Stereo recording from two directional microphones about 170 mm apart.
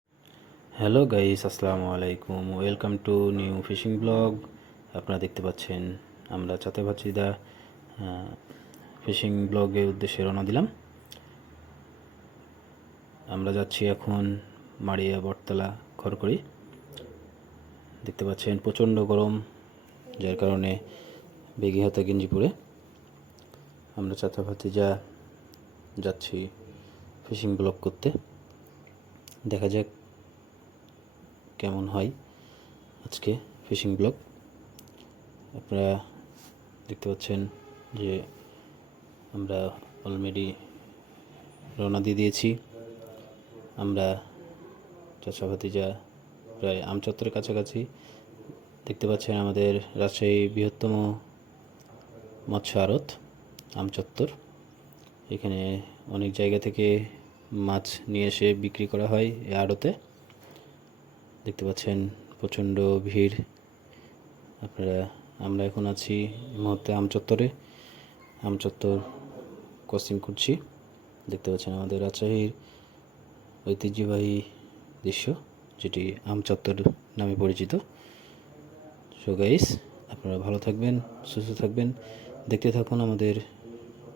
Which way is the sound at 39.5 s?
25° right (ahead or behind).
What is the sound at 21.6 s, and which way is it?
Speech, 30° right (ahead or behind).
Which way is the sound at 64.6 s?
40° right (ahead or behind).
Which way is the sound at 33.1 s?
25° right (ahead or behind).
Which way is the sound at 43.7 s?
25° right (ahead or behind).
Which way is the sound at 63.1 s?
40° right (ahead or behind).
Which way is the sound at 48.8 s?
25° right (ahead or behind).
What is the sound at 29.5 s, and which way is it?
Speech, 30° right (ahead or behind).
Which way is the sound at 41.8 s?
30° right (ahead or behind).